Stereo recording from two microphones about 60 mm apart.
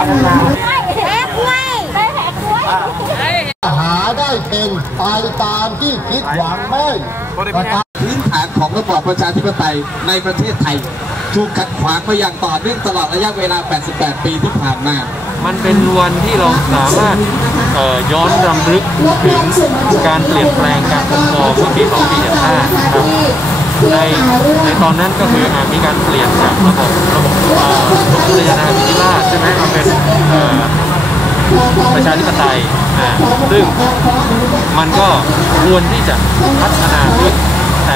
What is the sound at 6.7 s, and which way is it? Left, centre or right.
Speech, left.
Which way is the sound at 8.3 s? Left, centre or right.
Right.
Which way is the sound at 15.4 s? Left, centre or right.
Centre.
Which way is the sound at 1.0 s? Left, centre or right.
Centre.